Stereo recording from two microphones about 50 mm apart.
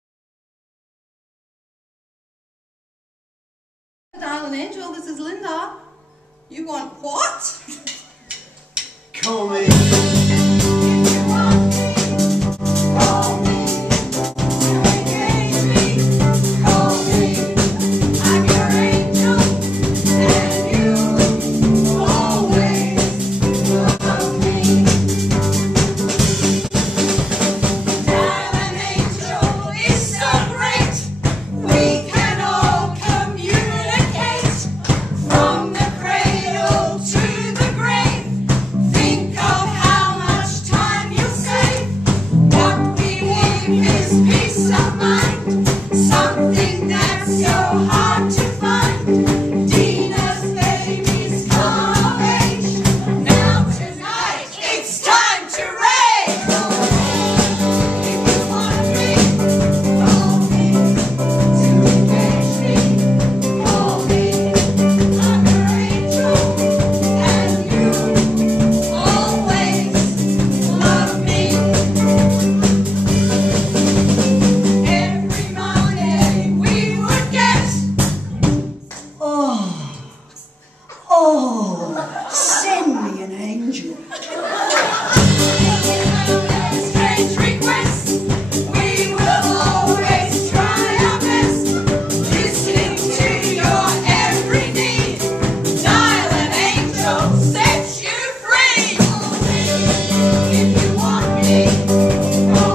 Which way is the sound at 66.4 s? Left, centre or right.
Right.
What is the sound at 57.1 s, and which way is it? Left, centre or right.
Music, centre.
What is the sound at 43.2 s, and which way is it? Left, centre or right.
Music, centre.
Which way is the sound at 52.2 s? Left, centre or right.
Left.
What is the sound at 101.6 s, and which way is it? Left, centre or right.
Music, right.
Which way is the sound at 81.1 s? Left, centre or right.
Centre.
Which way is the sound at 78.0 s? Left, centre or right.
Right.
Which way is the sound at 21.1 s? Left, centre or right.
Right.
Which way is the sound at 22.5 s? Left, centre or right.
Left.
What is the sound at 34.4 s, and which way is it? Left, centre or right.
Music, centre.